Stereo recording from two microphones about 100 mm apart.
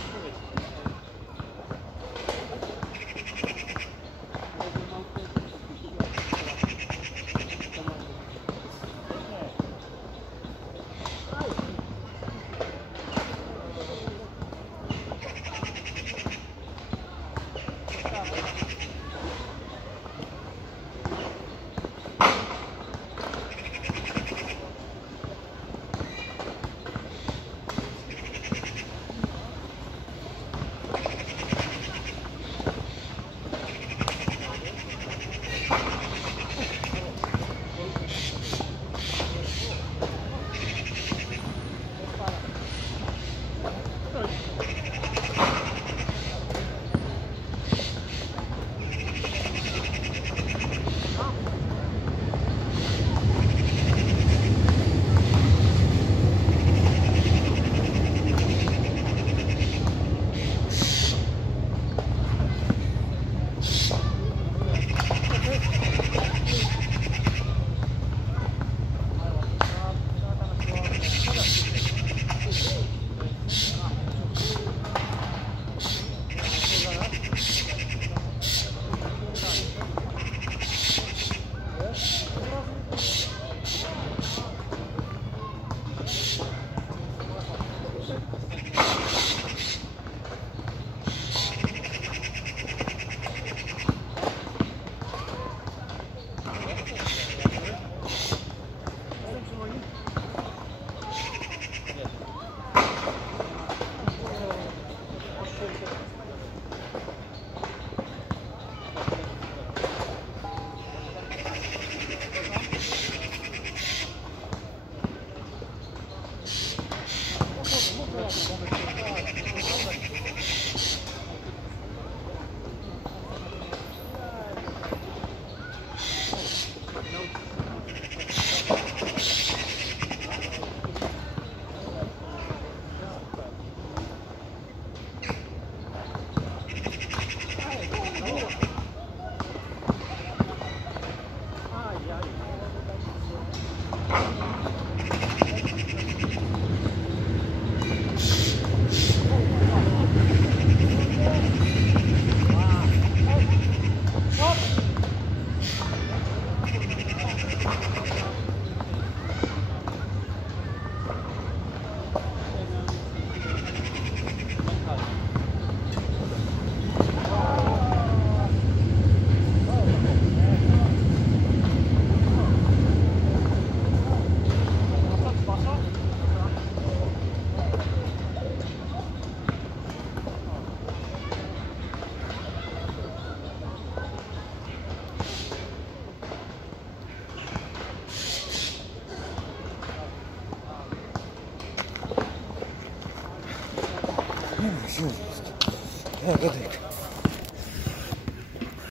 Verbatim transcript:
Good.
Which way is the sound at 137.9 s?
5° left (ahead or behind).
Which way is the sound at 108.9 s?
Centre (ahead or behind).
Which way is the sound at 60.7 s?
35° left (ahead or behind).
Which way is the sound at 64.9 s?
5° left (ahead or behind).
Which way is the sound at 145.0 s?
Centre (ahead or behind).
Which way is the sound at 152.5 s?
Centre (ahead or behind).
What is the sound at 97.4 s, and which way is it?
Basketball bounce, 20° right (ahead or behind).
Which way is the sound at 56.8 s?
5° left (ahead or behind).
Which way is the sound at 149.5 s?
10° right (ahead or behind).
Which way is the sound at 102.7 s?
15° right (ahead or behind).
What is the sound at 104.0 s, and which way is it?
Clip-clop, 25° right (ahead or behind).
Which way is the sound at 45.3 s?
20° right (ahead or behind).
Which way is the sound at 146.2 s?
Centre (ahead or behind).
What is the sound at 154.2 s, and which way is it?
Vehicle, 20° left (ahead or behind).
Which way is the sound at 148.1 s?
35° left (ahead or behind).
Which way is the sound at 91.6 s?
15° right (ahead or behind).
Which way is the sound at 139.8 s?
10° right (ahead or behind).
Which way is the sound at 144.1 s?
15° right (ahead or behind).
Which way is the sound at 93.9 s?
Centre (ahead or behind).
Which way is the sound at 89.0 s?
Centre (ahead or behind).